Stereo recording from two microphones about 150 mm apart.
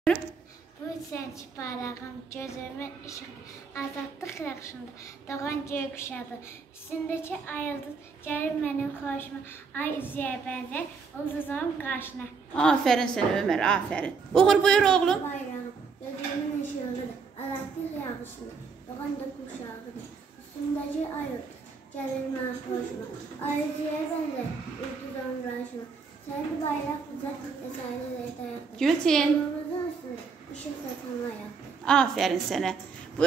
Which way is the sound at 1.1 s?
20° left (ahead or behind).